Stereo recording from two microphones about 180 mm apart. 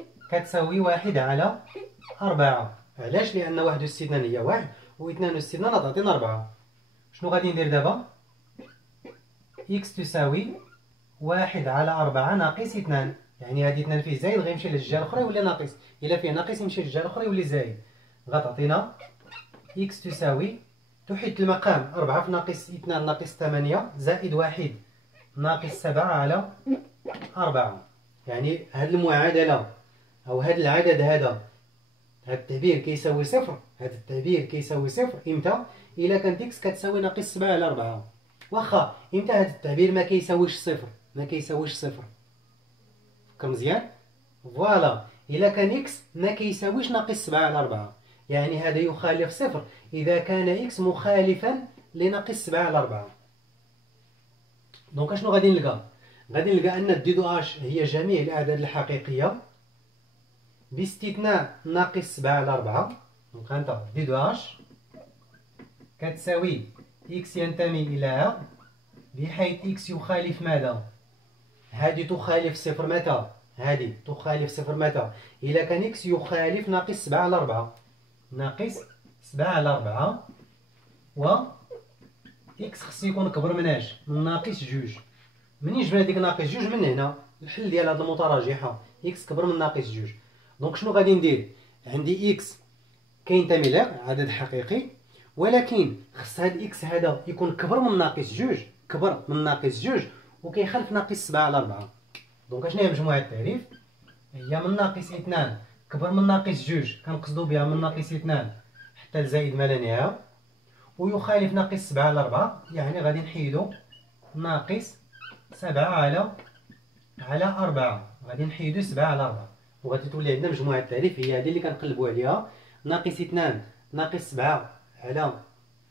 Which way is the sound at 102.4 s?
10° right (ahead or behind).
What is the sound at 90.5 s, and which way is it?
Speech, 20° right (ahead or behind).